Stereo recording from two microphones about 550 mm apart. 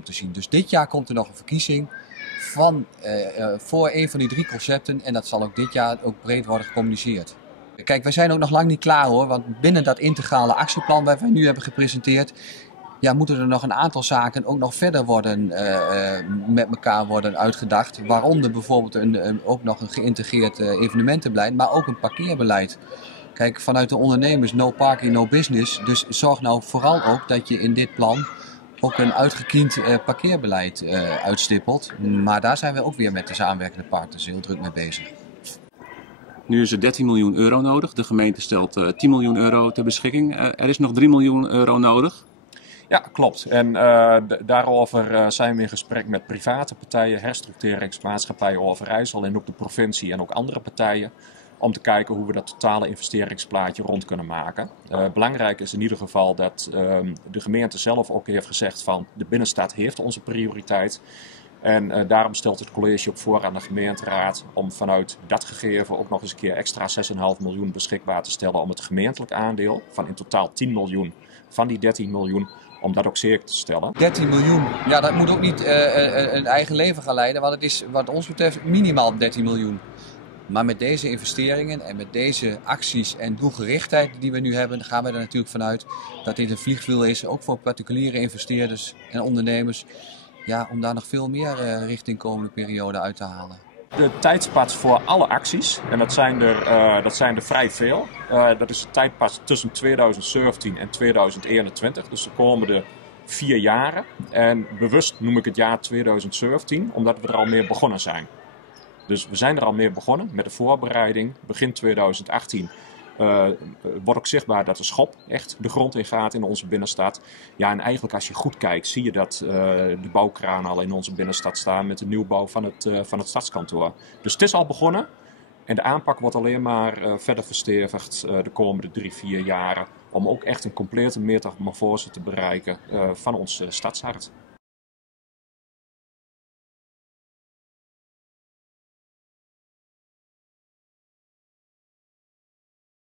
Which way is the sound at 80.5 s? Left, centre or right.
Right.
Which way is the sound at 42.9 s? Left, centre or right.
Right.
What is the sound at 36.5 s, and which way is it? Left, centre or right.
Speech, right.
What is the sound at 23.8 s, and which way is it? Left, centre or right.
Speech, right.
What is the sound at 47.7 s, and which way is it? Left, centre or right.
Speech, right.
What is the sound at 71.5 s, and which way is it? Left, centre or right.
Speech, right.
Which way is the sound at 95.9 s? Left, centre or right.
Right.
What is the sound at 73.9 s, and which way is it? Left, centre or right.
Speech, right.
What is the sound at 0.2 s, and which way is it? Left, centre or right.
Speech, right.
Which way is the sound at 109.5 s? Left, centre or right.
Right.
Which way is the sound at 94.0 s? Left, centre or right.
Right.